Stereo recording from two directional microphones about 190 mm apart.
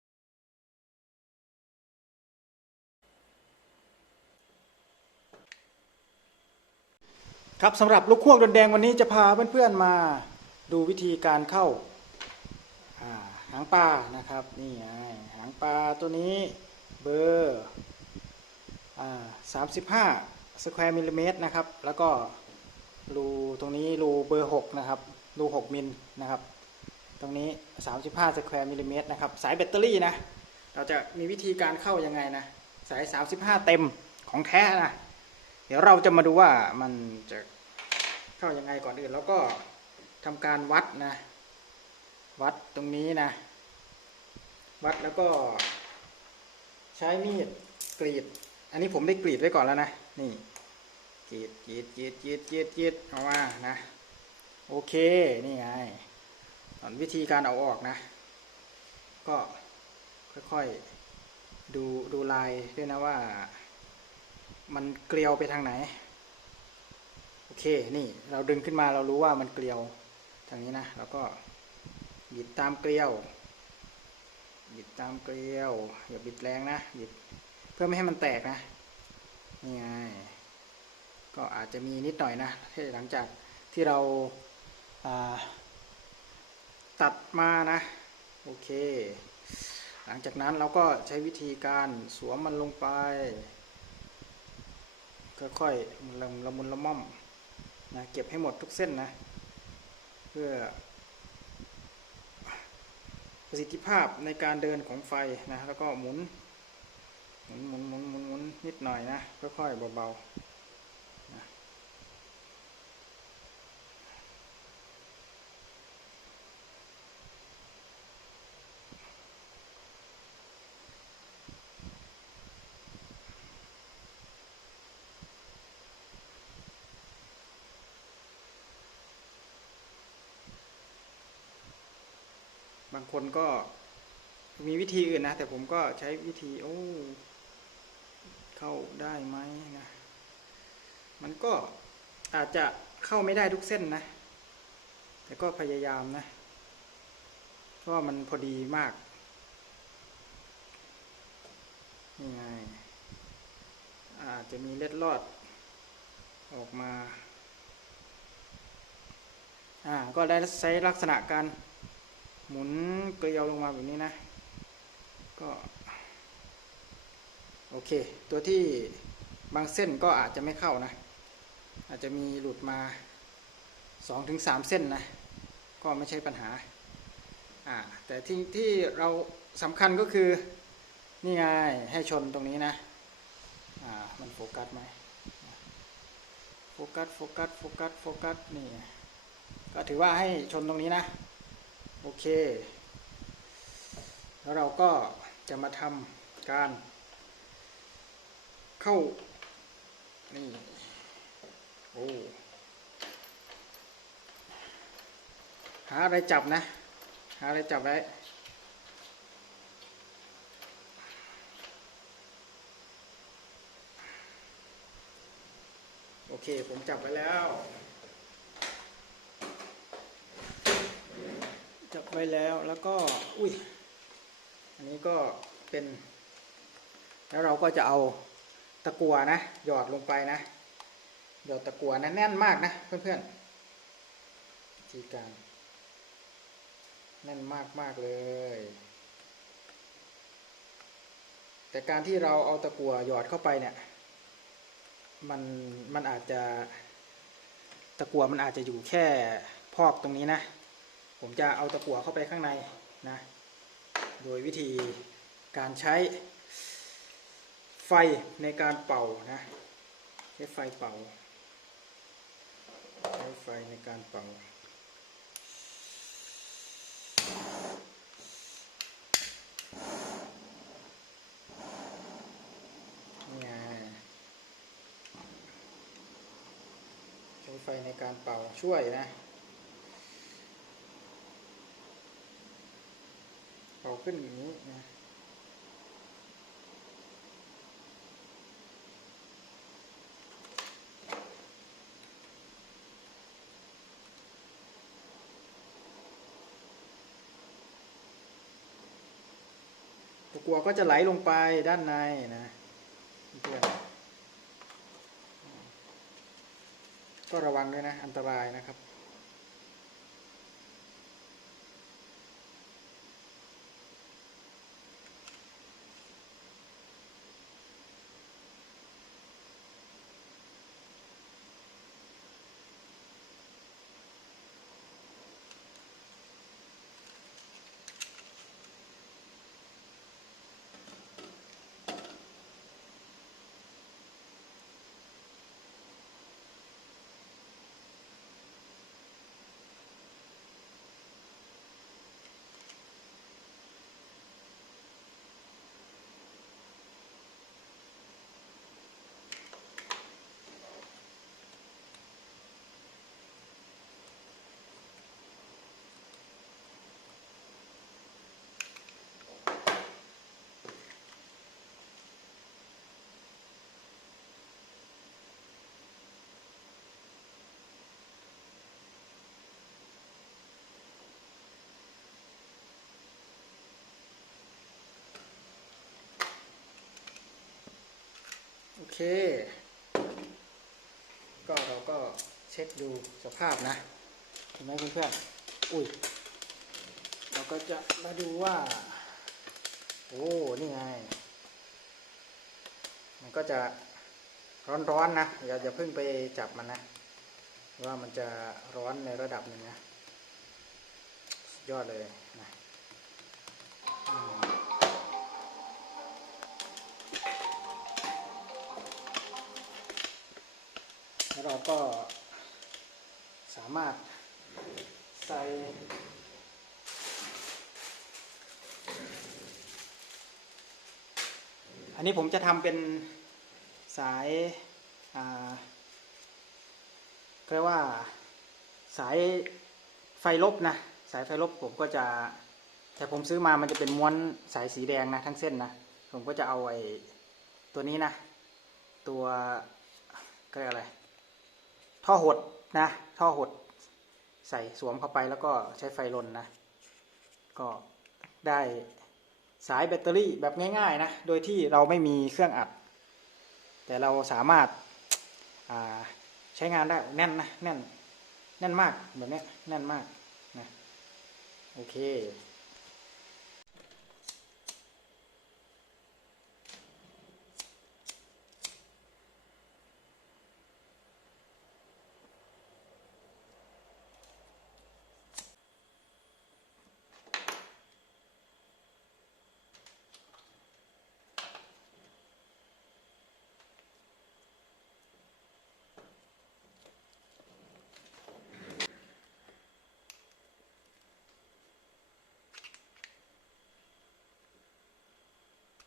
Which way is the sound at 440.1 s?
15° right (ahead or behind).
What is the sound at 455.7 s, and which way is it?
Speech, 35° right (ahead or behind).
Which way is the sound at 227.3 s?
60° right (ahead or behind).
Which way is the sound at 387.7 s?
25° right (ahead or behind).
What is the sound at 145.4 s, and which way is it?
Speech, 50° right (ahead or behind).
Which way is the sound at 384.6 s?
30° right (ahead or behind).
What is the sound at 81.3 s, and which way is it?
Speech, 50° right (ahead or behind).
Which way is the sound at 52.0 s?
60° right (ahead or behind).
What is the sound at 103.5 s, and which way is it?
Speech, 45° right (ahead or behind).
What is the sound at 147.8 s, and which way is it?
Speech, 50° right (ahead or behind).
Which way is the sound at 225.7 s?
60° right (ahead or behind).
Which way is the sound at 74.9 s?
45° right (ahead or behind).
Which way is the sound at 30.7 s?
50° right (ahead or behind).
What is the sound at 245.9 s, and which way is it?
Speech, 55° right (ahead or behind).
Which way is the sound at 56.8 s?
55° right (ahead or behind).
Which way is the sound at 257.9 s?
60° right (ahead or behind).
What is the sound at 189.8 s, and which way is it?
Speech, 40° right (ahead or behind).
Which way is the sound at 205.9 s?
60° right (ahead or behind).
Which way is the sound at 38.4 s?
60° right (ahead or behind).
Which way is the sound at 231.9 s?
55° right (ahead or behind).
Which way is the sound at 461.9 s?
35° right (ahead or behind).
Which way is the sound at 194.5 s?
50° right (ahead or behind).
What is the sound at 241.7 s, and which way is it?
Speech, 55° right (ahead or behind).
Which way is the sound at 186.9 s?
40° right (ahead or behind).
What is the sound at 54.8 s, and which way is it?
Speech, 40° right (ahead or behind).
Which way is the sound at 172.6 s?
55° right (ahead or behind).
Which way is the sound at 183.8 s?
40° right (ahead or behind).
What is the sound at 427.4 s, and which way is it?
Speech, 25° right (ahead or behind).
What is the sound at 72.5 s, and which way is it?
Speech, 50° right (ahead or behind).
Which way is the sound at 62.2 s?
55° right (ahead or behind).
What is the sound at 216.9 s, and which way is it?
Speech, 55° right (ahead or behind).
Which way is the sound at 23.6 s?
25° right (ahead or behind).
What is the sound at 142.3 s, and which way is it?
Speech, 55° right (ahead or behind).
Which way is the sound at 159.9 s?
45° right (ahead or behind).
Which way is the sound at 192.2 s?
55° right (ahead or behind).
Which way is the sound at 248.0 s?
55° right (ahead or behind).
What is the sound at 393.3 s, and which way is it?
Speech, 15° right (ahead or behind).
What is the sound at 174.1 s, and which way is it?
Speech, 45° right (ahead or behind).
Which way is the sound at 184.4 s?
45° right (ahead or behind).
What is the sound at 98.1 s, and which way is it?
Speech, 45° right (ahead or behind).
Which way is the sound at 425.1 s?
35° right (ahead or behind).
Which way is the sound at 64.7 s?
50° right (ahead or behind).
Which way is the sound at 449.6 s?
15° right (ahead or behind).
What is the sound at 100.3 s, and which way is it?
Speech, 45° right (ahead or behind).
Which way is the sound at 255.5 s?
50° right (ahead or behind).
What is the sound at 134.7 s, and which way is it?
Speech, 50° right (ahead or behind).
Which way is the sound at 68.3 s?
45° right (ahead or behind).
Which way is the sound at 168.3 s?
45° right (ahead or behind).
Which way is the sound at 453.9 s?
40° right (ahead or behind).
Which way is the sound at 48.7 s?
60° right (ahead or behind).